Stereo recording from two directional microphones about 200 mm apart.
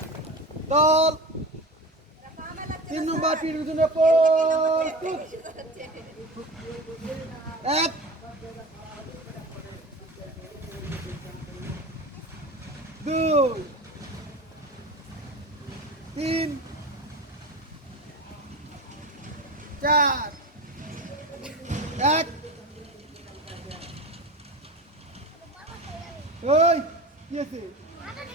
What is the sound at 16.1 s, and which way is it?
Speech, 30° right (ahead or behind).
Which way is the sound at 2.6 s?
35° right (ahead or behind).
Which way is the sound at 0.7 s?
35° right (ahead or behind).